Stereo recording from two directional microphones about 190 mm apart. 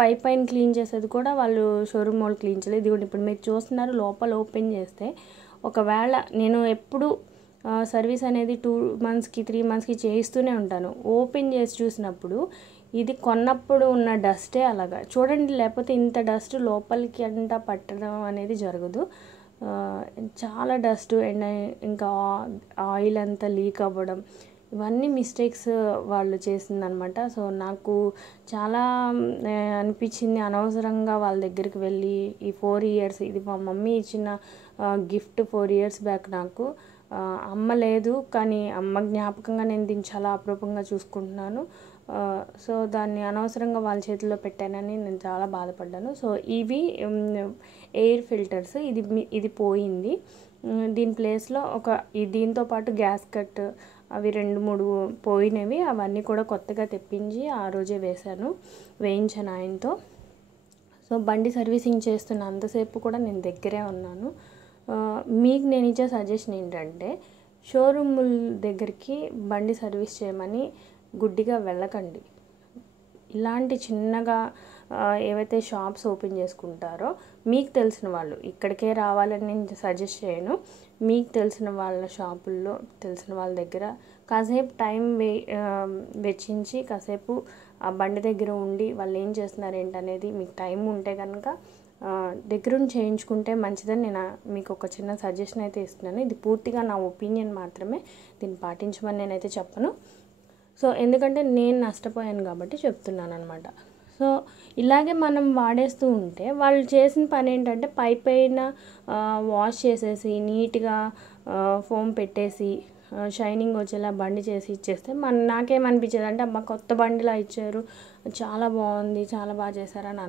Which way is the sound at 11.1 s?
5° right (ahead or behind).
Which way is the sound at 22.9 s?
5° right (ahead or behind).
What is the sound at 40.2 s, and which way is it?
Speech, 15° left (ahead or behind).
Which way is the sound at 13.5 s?
20° left (ahead or behind).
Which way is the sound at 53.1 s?
15° left (ahead or behind).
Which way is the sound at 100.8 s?
5° right (ahead or behind).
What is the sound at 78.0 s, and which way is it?
A woman's voice, 10° left (ahead or behind).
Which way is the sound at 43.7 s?
15° left (ahead or behind).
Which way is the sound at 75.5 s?
5° right (ahead or behind).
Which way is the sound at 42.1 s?
5° left (ahead or behind).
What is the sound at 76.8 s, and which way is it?
A woman's voice, 10° left (ahead or behind).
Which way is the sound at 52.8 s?
5° right (ahead or behind).